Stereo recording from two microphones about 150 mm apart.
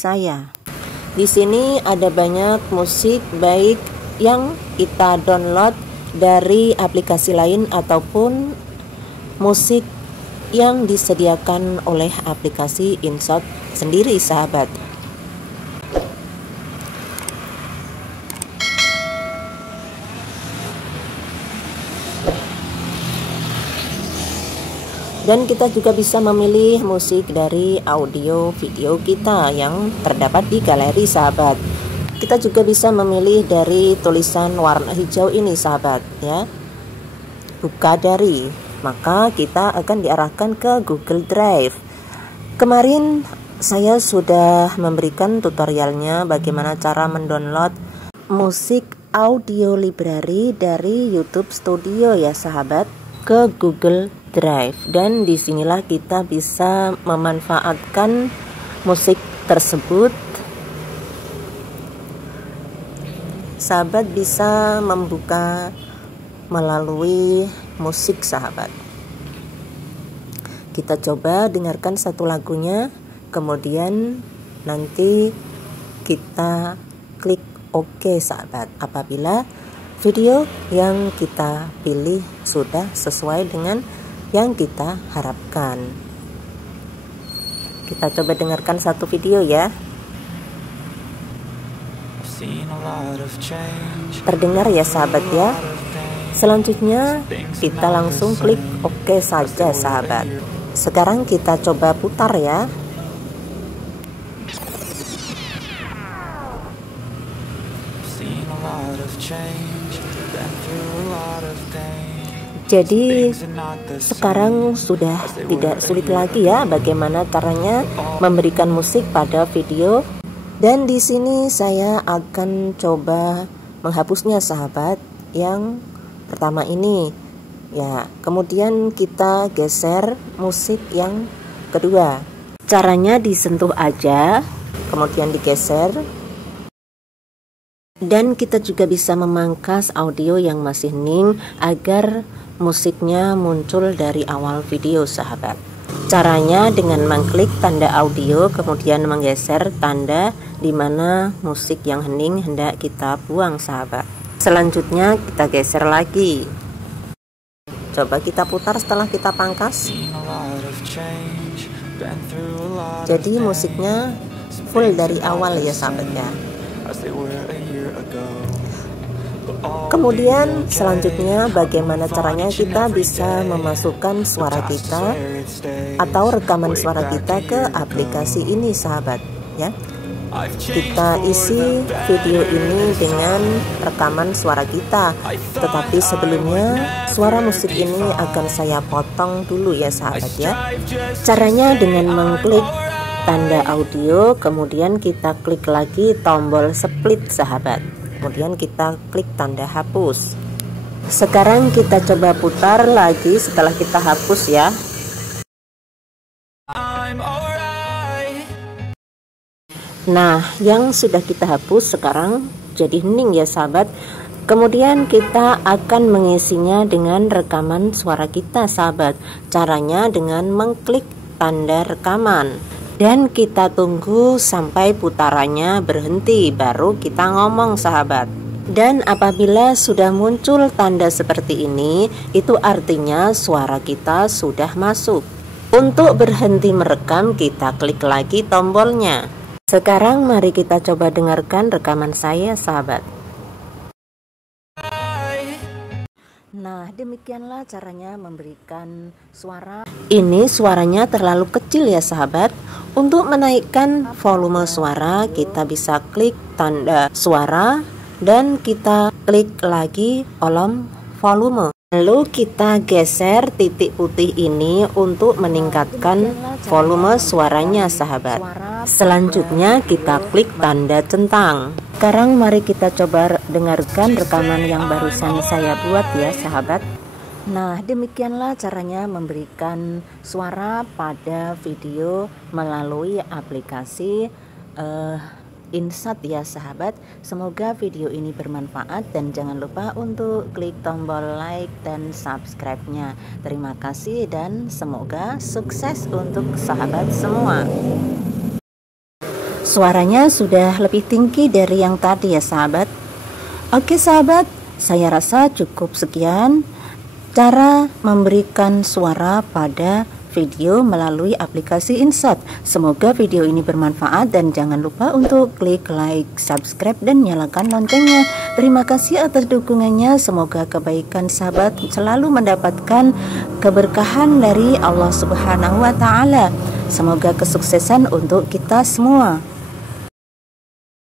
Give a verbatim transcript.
saya. Di sini ada banyak musik, baik yang kita download dari aplikasi lain ataupun musik yang disediakan oleh aplikasi InShot sendiri, sahabat. Dan kita juga bisa memilih musik dari audio video kita yang terdapat di galeri, sahabat. Kita juga bisa memilih dari tulisan warna hijau ini, sahabat, ya. Buka dari, maka kita akan diarahkan ke Google Drive. Kemarin saya sudah memberikan tutorialnya bagaimana cara mendownload musik audio library dari YouTube Studio, ya sahabat, ke Google Drive. Dan disinilah kita bisa memanfaatkan musik tersebut. Sahabat bisa membuka melalui musik, sahabat. Kita coba dengarkan satu lagunya, kemudian nanti kita klik OK, sahabat, apabila video yang kita pilih sudah sesuai dengan yang kita harapkan. Kita coba dengarkan satu video, ya. Terdengar ya, sahabat, ya. Selanjutnya kita langsung klik OK saja, sahabat. Sekarang kita coba putar, ya. Jadi sekarang sudah tidak sulit lagi, ya, bagaimana caranya memberikan musik pada video. Dan di sini saya akan coba menghapusnya, sahabat. Yang pertama ini, ya. Kemudian kita geser musik yang kedua. Caranya disentuh aja, kemudian digeser. Dan kita juga bisa memangkas audio yang masih ning agar musiknya muncul dari awal video, sahabat. Caranya dengan mengklik tanda audio, kemudian menggeser tanda di mana musik yang hening hendak kita buang, sahabat. Selanjutnya kita geser lagi. Coba kita putar setelah kita pangkas. Jadi musiknya full dari awal, ya sahabat, ya. Kemudian selanjutnya bagaimana caranya kita bisa memasukkan suara kita atau rekaman suara kita ke aplikasi ini, sahabat, ya. Kita isi video ini dengan rekaman suara kita, tetapi sebelumnya suara musik ini akan saya potong dulu ya, sahabat, ya. Caranya dengan mengklik tanda audio, kemudian kita klik lagi tombol split, sahabat. Kemudian kita klik tanda hapus. Sekarang kita coba putar lagi setelah kita hapus ya. Nah, yang sudah kita hapus sekarang jadi hening ya, sahabat. Kemudian kita akan mengisinya dengan rekaman suara kita, sahabat. Caranya dengan mengklik tanda rekaman. Dan kita tunggu sampai putarannya berhenti, baru kita ngomong, sahabat. Dan apabila sudah muncul tanda seperti ini, itu artinya suara kita sudah masuk. Untuk berhenti merekam, kita klik lagi tombolnya. Sekarang mari kita coba dengarkan rekaman saya, sahabat. Nah, demikianlah caranya memberikan suara. Ini suaranya terlalu kecil ya, sahabat. Untuk menaikkan volume suara, kita bisa klik tanda suara dan kita klik lagi kolom volume. Lalu kita geser titik putih ini untuk meningkatkan volume suaranya, sahabat. Selanjutnya kita klik tanda centang. Sekarang mari kita coba dengarkan rekaman yang barusan saya buat ya, sahabat. Nah, demikianlah caranya memberikan suara pada video melalui aplikasi uh, InShot ya, sahabat. Semoga video ini bermanfaat dan jangan lupa untuk klik tombol like dan subscribe-nya. Terima kasih dan semoga sukses untuk sahabat semua. Suaranya sudah lebih tinggi dari yang tadi ya, sahabat. Oke, sahabat, saya rasa cukup sekian cara memberikan suara pada video melalui aplikasi InShot. Semoga video ini bermanfaat dan jangan lupa untuk klik like, subscribe, dan nyalakan loncengnya. Terima kasih atas dukungannya. Semoga kebaikan sahabat selalu mendapatkan keberkahan dari Allah Subhanahu wa Ta'ala. Semoga kesuksesan untuk kita semua.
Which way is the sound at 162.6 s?
Centre (ahead or behind).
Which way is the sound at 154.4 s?
5° right (ahead or behind).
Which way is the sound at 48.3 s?
20° right (ahead or behind).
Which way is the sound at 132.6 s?
5° right (ahead or behind).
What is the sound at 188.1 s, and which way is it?
Speech, 20° left (ahead or behind).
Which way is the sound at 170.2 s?
15° left (ahead or behind).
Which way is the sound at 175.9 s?
15° left (ahead or behind).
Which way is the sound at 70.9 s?
20° left (ahead or behind).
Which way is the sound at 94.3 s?
10° left (ahead or behind).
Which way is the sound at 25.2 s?
30° left (ahead or behind).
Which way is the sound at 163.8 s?
20° left (ahead or behind).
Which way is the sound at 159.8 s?
Centre (ahead or behind).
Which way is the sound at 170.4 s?
5° left (ahead or behind).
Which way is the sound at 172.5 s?
Centre (ahead or behind).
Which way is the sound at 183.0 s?
15° left (ahead or behind).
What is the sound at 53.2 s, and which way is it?
Speech, 5° left (ahead or behind).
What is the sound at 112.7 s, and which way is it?
Speech, 10° left (ahead or behind).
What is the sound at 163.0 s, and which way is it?
Speech, 20° left (ahead or behind).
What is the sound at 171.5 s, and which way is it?
Speech, 15° left (ahead or behind).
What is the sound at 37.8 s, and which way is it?
Speech, 25° left (ahead or behind).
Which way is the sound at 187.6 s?
Centre (ahead or behind).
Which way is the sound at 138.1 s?
Centre (ahead or behind).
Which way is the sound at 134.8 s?
20° left (ahead or behind).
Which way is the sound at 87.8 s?
10° left (ahead or behind).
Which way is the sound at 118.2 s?
10° left (ahead or behind).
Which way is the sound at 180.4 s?
Centre (ahead or behind).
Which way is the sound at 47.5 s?
15° left (ahead or behind).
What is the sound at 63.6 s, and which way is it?
A woman's voice, 15° left (ahead or behind).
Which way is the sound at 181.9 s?
Centre (ahead or behind).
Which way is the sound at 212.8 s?
10° right (ahead or behind).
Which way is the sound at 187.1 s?
10° left (ahead or behind).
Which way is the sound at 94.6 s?
15° left (ahead or behind).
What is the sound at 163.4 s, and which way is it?
Speech, centre (ahead or behind).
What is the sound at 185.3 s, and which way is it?
Speech, centre (ahead or behind).